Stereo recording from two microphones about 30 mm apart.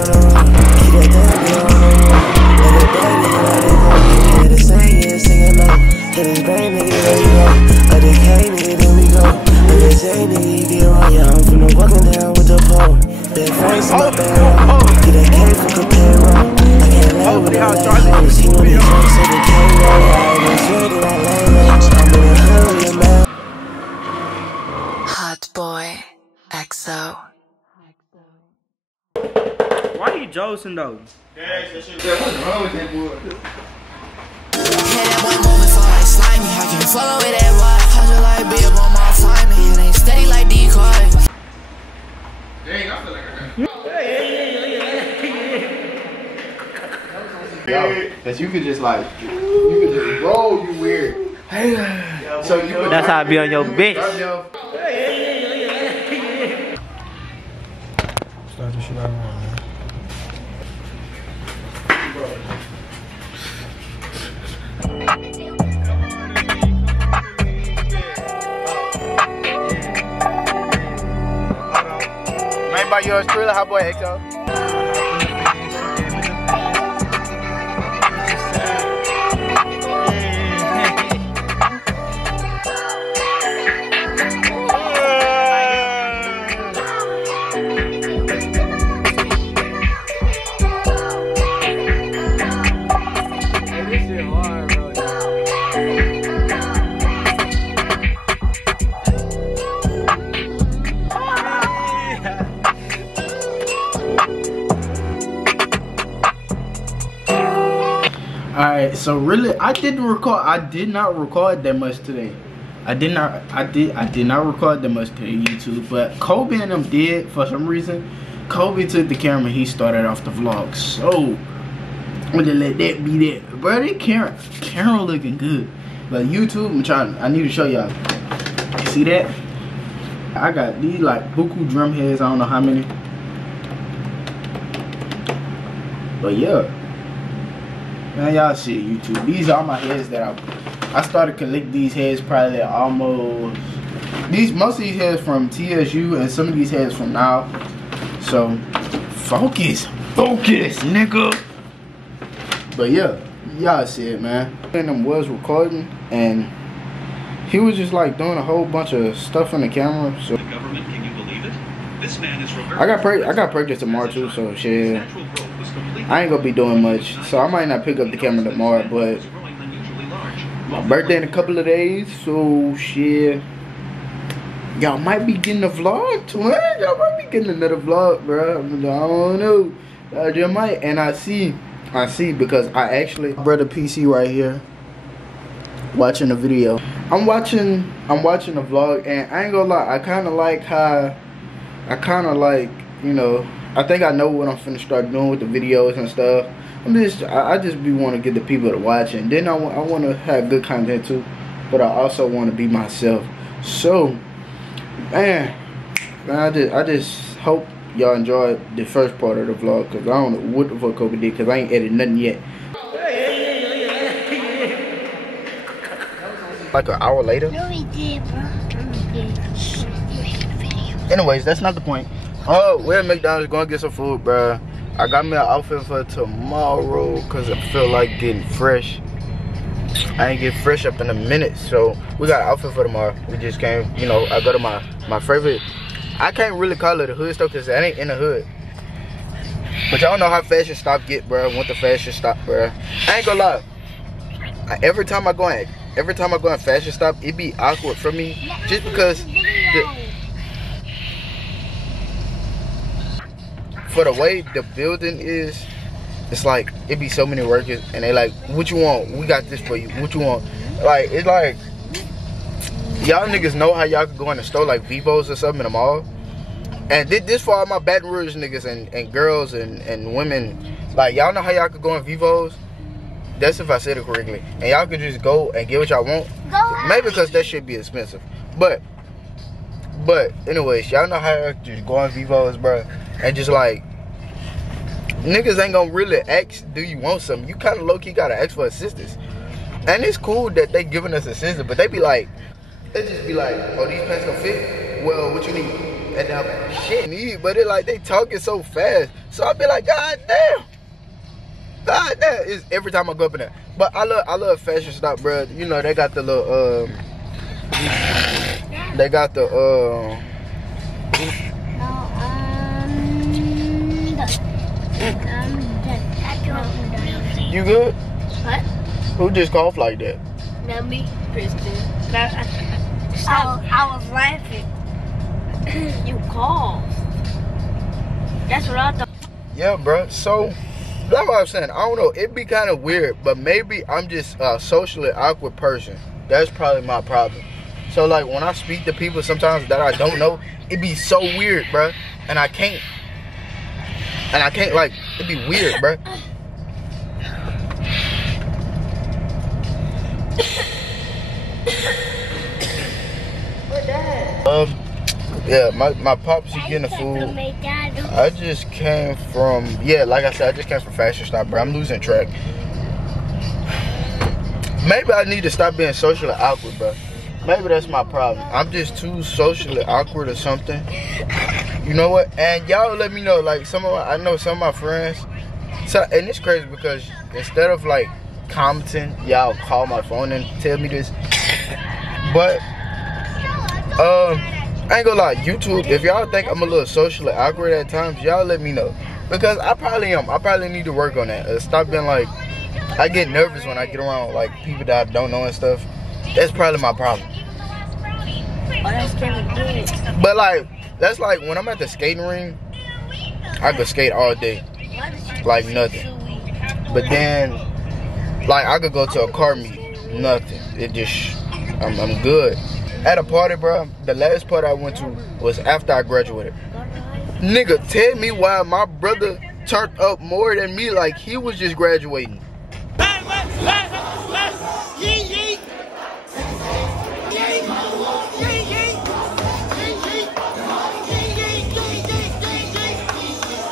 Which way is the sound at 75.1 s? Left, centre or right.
Right.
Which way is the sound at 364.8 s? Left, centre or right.
Centre.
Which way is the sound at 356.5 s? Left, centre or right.
Centre.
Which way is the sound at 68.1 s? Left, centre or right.
Left.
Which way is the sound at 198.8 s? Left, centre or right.
Right.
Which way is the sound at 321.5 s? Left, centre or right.
Centre.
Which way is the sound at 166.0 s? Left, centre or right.
Centre.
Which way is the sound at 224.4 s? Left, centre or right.
Centre.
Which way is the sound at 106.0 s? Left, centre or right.
Centre.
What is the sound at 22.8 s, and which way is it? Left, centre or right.
Music, centre.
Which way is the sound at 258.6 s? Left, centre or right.
Centre.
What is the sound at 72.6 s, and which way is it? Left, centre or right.
Music, centre.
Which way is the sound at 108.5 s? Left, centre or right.
Centre.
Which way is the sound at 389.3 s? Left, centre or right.
Right.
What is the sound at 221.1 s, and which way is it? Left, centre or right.
Speech, right.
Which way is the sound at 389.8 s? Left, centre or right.
Centre.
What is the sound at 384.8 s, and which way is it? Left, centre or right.
Speech, centre.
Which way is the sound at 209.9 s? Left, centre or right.
Centre.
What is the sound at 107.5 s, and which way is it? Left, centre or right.
Music, left.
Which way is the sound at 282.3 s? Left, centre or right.
Right.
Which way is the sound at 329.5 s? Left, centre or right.
Centre.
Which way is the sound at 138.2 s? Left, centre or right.
Centre.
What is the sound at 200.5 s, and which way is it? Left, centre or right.
Speech, right.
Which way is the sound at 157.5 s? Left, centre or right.
Centre.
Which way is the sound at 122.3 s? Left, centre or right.
Centre.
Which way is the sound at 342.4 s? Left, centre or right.
Centre.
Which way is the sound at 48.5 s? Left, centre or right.
Right.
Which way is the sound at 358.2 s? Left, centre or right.
Centre.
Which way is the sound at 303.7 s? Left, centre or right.
Right.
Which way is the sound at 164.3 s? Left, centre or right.
Centre.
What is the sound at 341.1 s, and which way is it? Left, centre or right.
Speech, centre.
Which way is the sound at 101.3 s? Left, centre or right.
Left.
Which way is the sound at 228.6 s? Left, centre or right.
Centre.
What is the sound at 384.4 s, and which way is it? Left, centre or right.
Vehicle, centre.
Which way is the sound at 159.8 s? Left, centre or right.
Centre.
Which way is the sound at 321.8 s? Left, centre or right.
Centre.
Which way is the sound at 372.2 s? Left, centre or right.
Centre.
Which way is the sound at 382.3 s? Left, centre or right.
Right.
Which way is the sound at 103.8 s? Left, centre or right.
Left.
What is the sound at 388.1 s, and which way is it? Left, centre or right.
Speech, centre.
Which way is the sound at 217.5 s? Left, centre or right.
Left.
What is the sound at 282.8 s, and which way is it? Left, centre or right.
Speech, centre.